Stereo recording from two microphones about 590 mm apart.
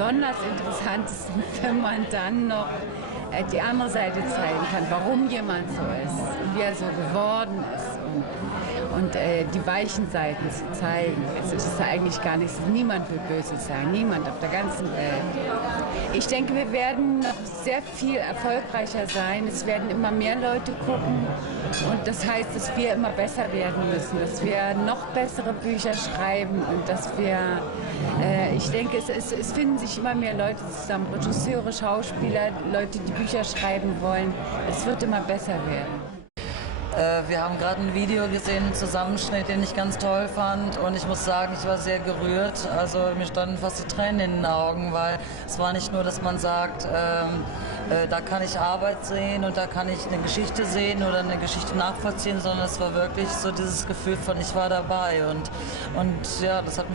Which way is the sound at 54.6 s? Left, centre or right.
Right.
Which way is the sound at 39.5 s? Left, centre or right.
Right.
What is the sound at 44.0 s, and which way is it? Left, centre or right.
Speech, right.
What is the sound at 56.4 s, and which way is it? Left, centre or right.
Speech, right.